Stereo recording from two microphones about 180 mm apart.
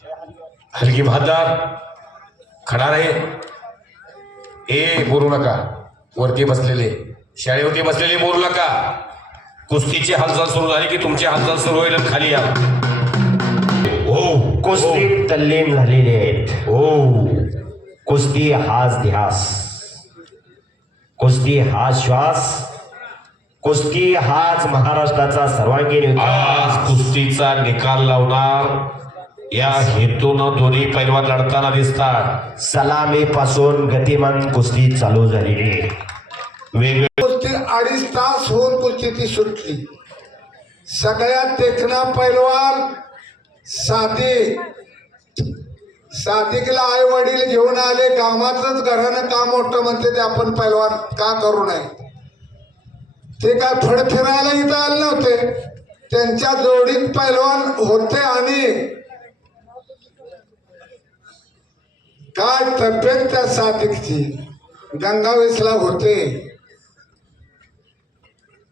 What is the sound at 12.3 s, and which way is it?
Music, 15° right (ahead or behind).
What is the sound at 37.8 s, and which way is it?
A man's voice, 10° right (ahead or behind).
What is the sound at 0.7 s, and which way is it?
A man's voice, centre (ahead or behind).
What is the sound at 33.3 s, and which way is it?
A man's voice, centre (ahead or behind).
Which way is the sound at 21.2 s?
25° right (ahead or behind).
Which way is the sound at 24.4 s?
30° right (ahead or behind).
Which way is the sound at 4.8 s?
20° right (ahead or behind).